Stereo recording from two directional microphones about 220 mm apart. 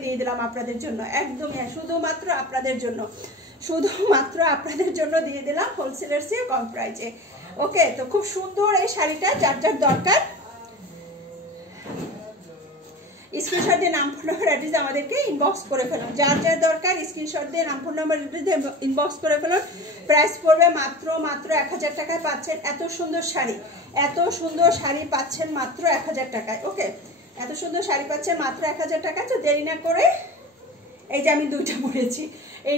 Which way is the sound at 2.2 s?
15° right (ahead or behind).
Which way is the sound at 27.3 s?
15° right (ahead or behind).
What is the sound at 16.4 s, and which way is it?
A woman's voice, 15° right (ahead or behind).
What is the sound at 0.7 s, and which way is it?
A woman's voice, 10° right (ahead or behind).